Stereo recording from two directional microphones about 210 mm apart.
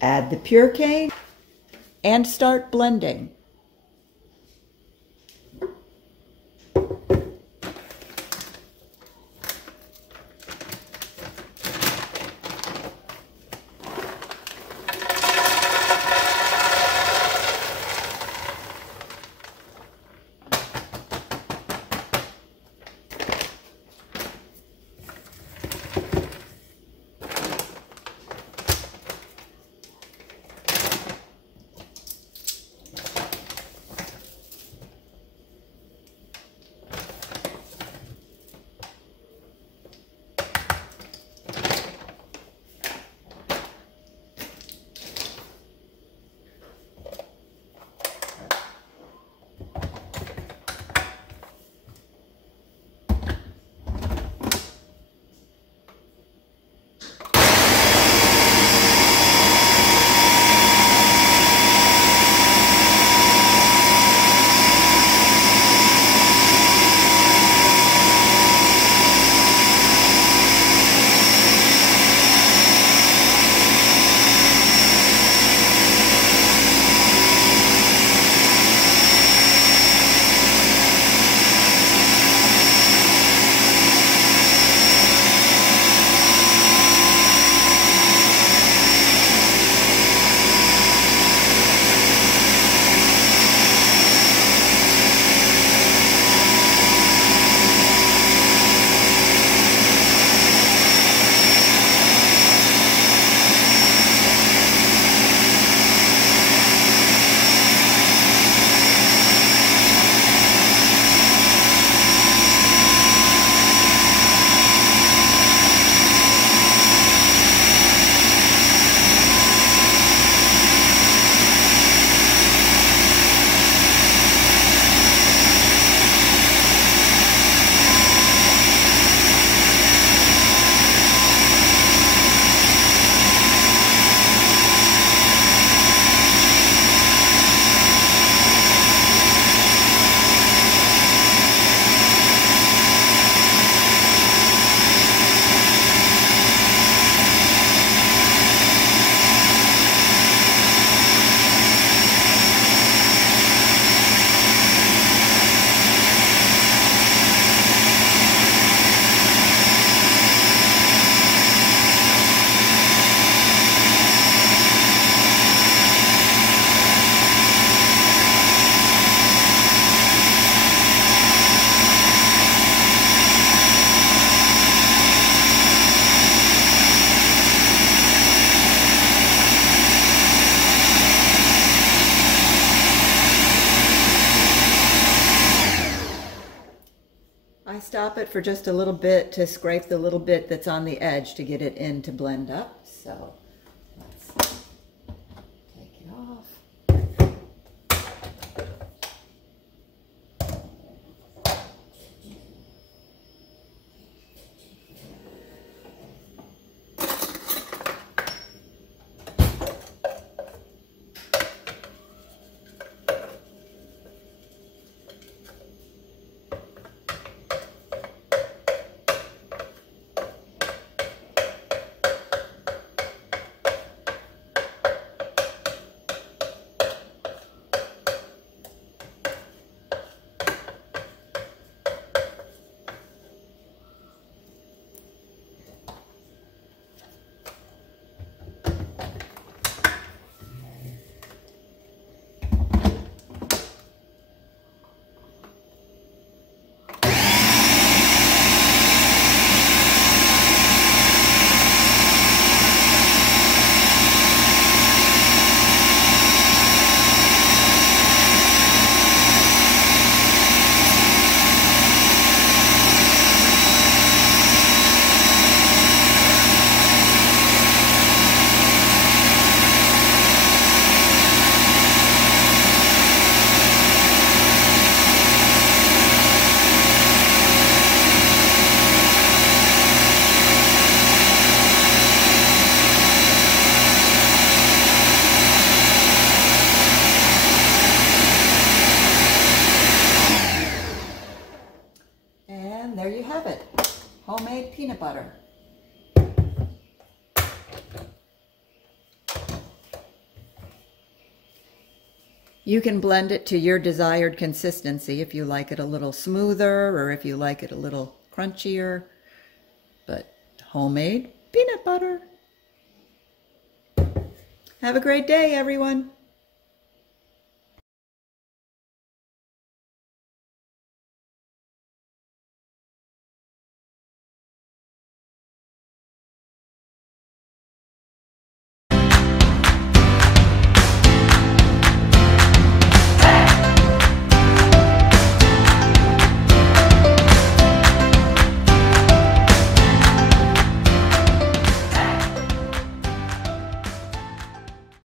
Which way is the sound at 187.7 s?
55° left (ahead or behind).